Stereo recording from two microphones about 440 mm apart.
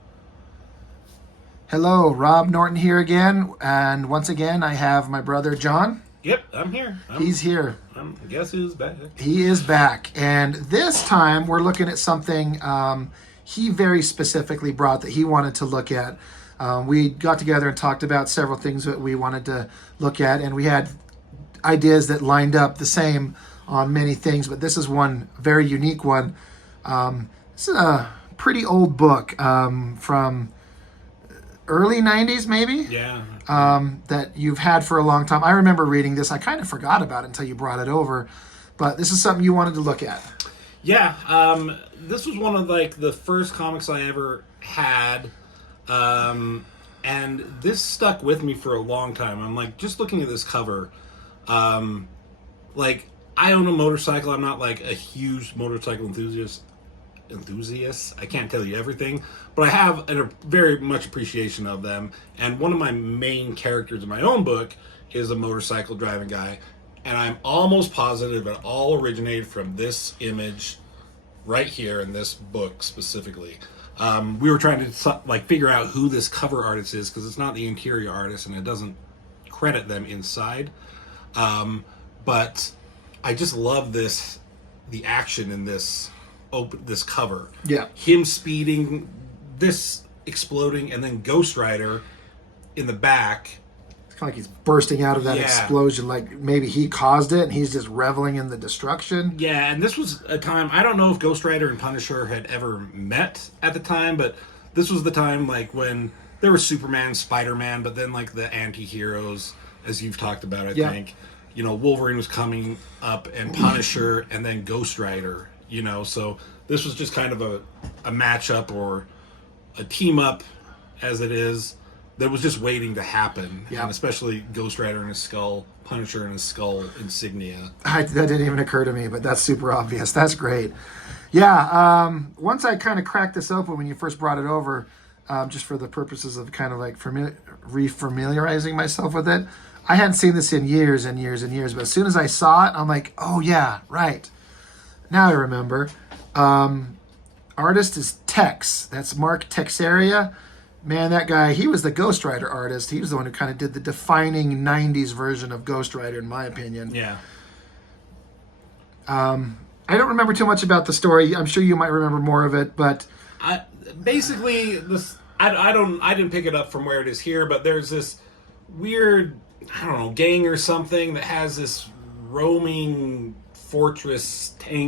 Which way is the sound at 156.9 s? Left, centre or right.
Centre.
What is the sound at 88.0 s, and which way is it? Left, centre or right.
Speech, centre.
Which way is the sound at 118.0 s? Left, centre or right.
Centre.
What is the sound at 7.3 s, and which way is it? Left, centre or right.
Speech, centre.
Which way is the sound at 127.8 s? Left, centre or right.
Centre.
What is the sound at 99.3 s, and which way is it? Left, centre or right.
Speech, centre.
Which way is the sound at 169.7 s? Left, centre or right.
Centre.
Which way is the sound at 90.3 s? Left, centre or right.
Centre.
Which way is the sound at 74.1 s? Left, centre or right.
Centre.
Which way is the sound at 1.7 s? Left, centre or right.
Centre.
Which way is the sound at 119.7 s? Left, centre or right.
Centre.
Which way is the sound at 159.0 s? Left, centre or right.
Centre.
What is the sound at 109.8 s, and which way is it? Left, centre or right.
Speech, centre.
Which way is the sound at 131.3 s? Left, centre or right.
Centre.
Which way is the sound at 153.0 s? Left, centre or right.
Centre.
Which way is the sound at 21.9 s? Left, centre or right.
Centre.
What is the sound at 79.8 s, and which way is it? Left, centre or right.
Speech, centre.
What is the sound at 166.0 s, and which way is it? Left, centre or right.
Speech, centre.